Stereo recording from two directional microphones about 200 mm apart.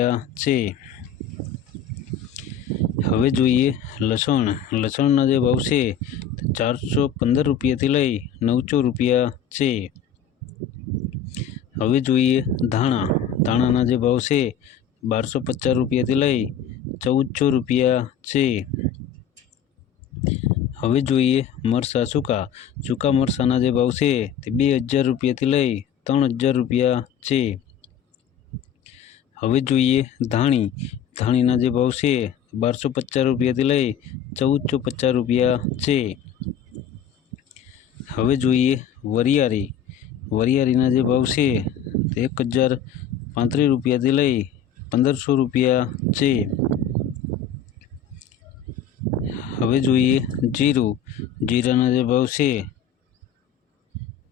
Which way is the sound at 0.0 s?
40° left (ahead or behind).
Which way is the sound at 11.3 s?
35° left (ahead or behind).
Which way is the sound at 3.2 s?
45° left (ahead or behind).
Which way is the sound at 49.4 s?
40° left (ahead or behind).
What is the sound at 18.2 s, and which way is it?
Speech, 35° left (ahead or behind).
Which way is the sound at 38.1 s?
40° left (ahead or behind).